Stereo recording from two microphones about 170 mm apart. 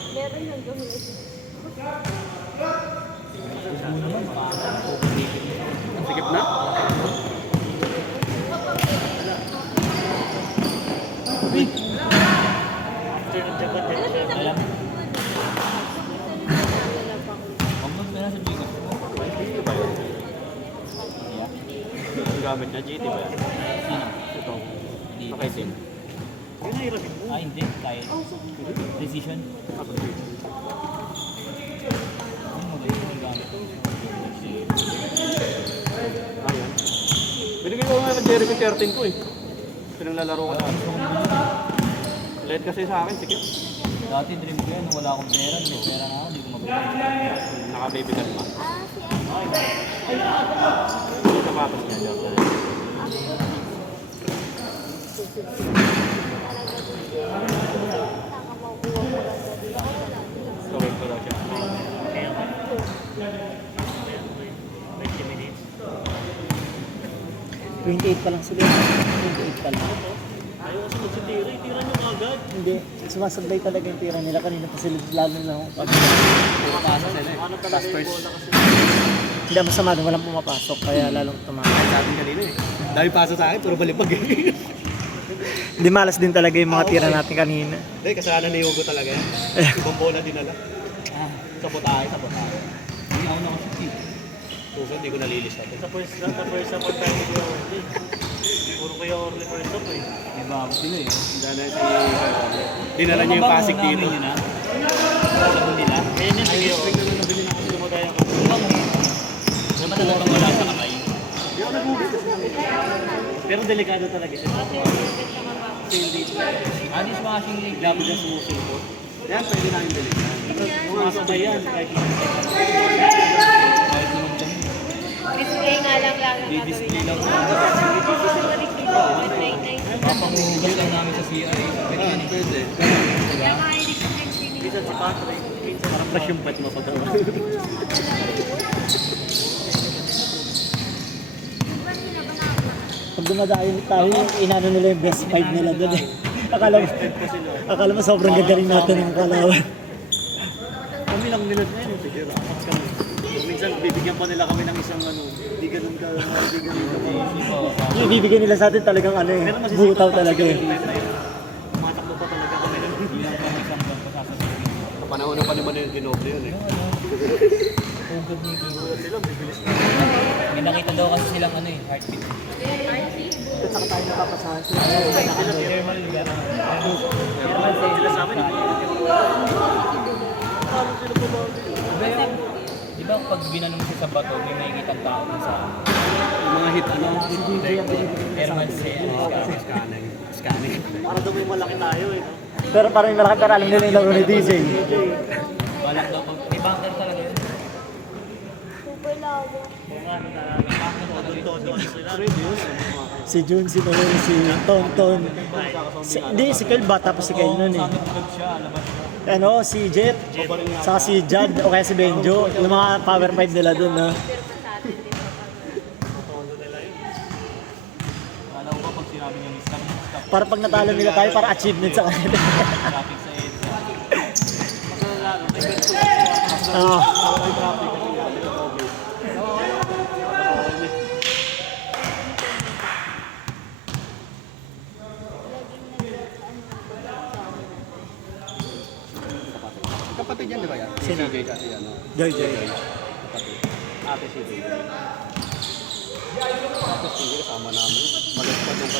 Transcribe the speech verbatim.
Meron yung gawin. Ang sikip na? Gamit na G T ba yan? Sino? Ito. Naka-sim. Yun na hirapin mo. Ah, hindi. Kahit precision. Ah, precision. Ano mo ba yung gamit? Ayan. Binigay ko nga ka-Jericho thirteen ko eh. Pinaglalaro ko na. Light kasi sa akin, sikip. Dati dream ko yan, wala akong pera. Hindi pera nga, hindi ko mabigay. Naka-baby gun pa. Ah, si Ay. Sapatos niya dyan. Gawin ko daw siya. Okay, okay. twenty minutes. twenty-eight pa lang sila. twenty-eight pa lang. Ayaw kasi magsitira. Itira nyo agad. Hindi. Sumasablay talaga yung tira nila. Kanina pa sila lalo na akong pag-pasa sila. Pass first. Hindi masama doon, walang pumapasok, kaya lalong tumakas. Ay, sabi kanina eh. Dami paso sa akin, puro balipag eh. Hindi malas din talaga yung mga tira natin kanina. Hindi, kasalanan ni Hugo talaga yan. Ibang bola din nala. Ah, sabot tayo, sabot tayo. Hindi ako nakasukit. Hugo, hindi ko nalilis natin. Sa first round, sa first round, tayo ni Kuya Orly. Puro Kuya Orly first round eh. May bago sila eh. Dala si Kuya Orly. Dinala niya yung pasik dito. Sabon nila. Kaya niya, sige o. Talagang wala sa kamay. Pero delikado talaga siya. Ah, dishwashing league. Dapat yung sumusulpot. Yan, pwede namin delikado. Sumasabay yan. Kahit naman kami. Display nga lang lang ang gagawin. Display lang lang. Papangugas lang namin sa C R A. Pwede yan. Pwede. Minsan si Patrick. Parang flash yung pet mo pagkawa. Pag dumadayo tayo, inano nila yung best five nila doon eh. Akala mo, akala mo sobrang gagaling natin ng kalawan. Kami lang minute na yun, sige, rapat kami. Minsan bibigyan pa nila kami ng isang ano, di ganun ka, di ganun ka. Yung bibigyan nila sa atin talagang ano eh, butaw talaga eh. Tumatakbo pa talaga kami ng bilang kami isang bang pasasabihin. Panahon na pa naman yung ginoble yun eh. Kung good ni Kiko sila, bibilis na. May nakita daw kasi silang ano eh, heartbeat. Heartbeat? At saka tayo napapasahan sila. Sila thermal nila. Thermal sila sa amin. Di ba pag binanong siya sa bato, may makikita ang tao sa mga hit ano? Thermal scanning. Scanning. Para daw may malaki tayo eh. Pero parang malaki pero alam nila yung laro ni D J. Walang daw pag may bunker talaga yun. Si Jun, si Noel, si Tonton. Hindi, si Kyle bata pa si Kyle nun eh. Ano, si Jet, saka si Jad, o kaya si Benjo. Yung mga power five nila dun ha. Para pag natalo nila tayo, para achievement sa kanila. Oo. Kapatid yan, di ba yan? Si J J kasi yan, no? J J. Kapatid. Ate si J J. Ate si J J kasama namin. Malit pa doon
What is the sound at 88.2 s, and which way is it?
Speech, 55° left (ahead or behind).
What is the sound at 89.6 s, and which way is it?
Speech, 5° left (ahead or behind).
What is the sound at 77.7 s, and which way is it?
Speech, 65° left (ahead or behind).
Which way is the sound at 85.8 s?
15° left (ahead or behind).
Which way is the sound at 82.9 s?
85° left.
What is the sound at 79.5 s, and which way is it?
Speech, 5° left (ahead or behind).